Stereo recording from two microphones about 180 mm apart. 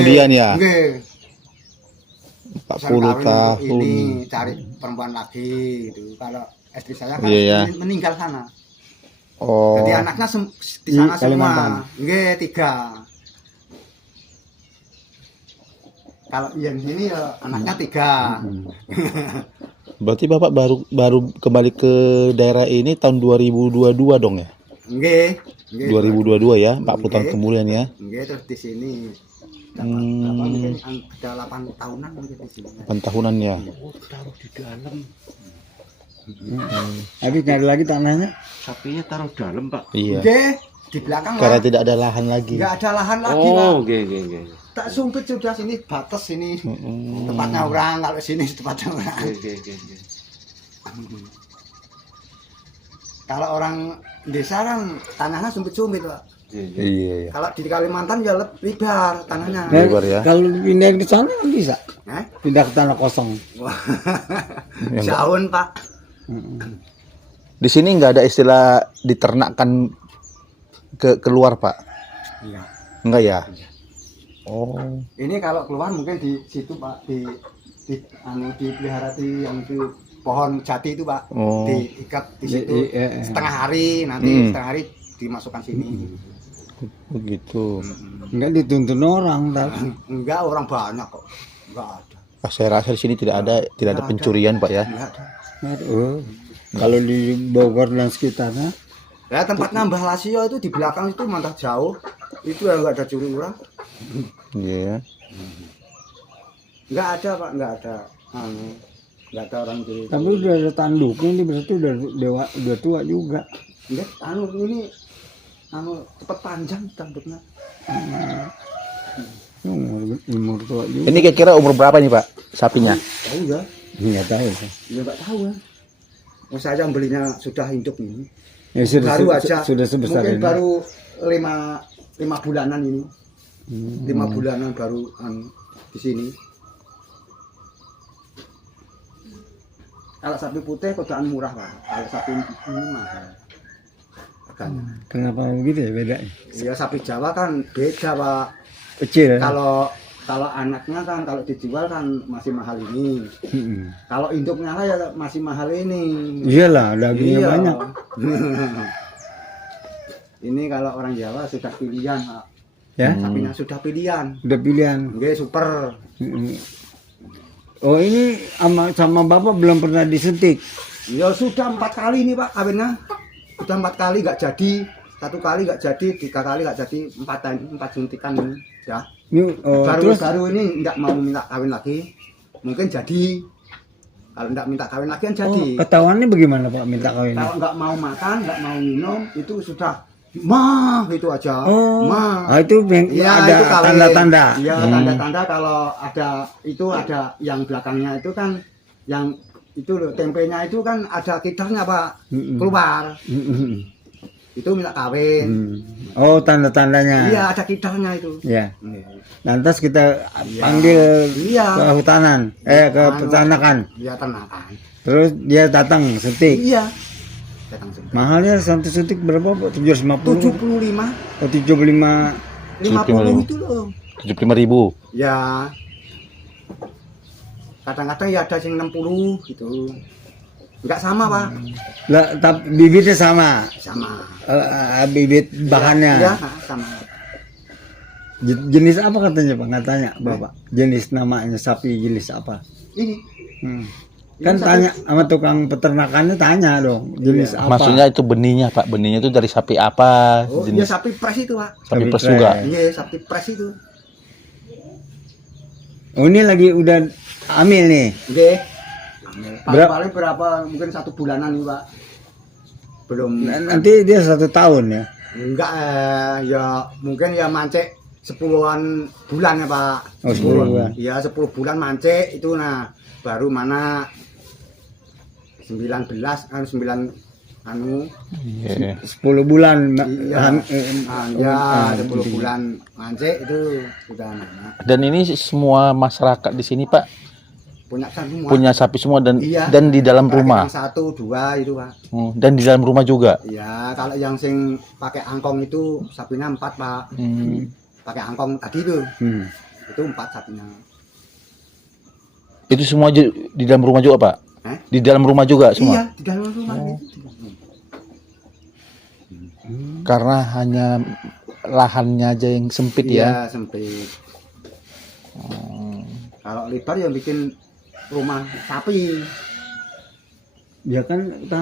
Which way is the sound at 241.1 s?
80° right.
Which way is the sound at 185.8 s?
50° right (ahead or behind).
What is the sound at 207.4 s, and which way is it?
Speech, 15° left (ahead or behind).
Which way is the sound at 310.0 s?
15° right (ahead or behind).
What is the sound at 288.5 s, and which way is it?
A man's voice, 5° right (ahead or behind).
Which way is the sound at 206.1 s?
50° right (ahead or behind).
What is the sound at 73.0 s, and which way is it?
Speech, 20° right (ahead or behind).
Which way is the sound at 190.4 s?
10° left (ahead or behind).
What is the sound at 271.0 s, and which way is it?
Speech, 25° left (ahead or behind).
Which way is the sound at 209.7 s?
60° right (ahead or behind).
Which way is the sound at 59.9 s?
15° right (ahead or behind).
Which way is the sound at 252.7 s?
25° left (ahead or behind).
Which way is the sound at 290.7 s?
20° left (ahead or behind).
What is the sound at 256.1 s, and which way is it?
A man's voice, 70° right (ahead or behind).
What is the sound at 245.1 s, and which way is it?
Speech, 55° right (ahead or behind).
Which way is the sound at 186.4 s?
55° right (ahead or behind).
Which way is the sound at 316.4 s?
15° left (ahead or behind).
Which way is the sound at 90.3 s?
Centre (ahead or behind).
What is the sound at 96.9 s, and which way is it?
Speech, 45° right (ahead or behind).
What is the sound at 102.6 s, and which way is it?
Speech, 5° left (ahead or behind).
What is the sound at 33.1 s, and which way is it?
Speech, 30° right (ahead or behind).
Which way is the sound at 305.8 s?
15° left (ahead or behind).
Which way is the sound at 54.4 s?
Centre (ahead or behind).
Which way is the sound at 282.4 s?
20° left (ahead or behind).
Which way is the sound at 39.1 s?
5° left (ahead or behind).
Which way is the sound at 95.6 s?
35° right (ahead or behind).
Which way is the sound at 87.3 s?
20° right (ahead or behind).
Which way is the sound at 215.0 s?
60° right (ahead or behind).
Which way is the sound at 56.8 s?
15° right (ahead or behind).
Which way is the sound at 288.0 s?
15° left (ahead or behind).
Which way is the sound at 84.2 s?
20° right (ahead or behind).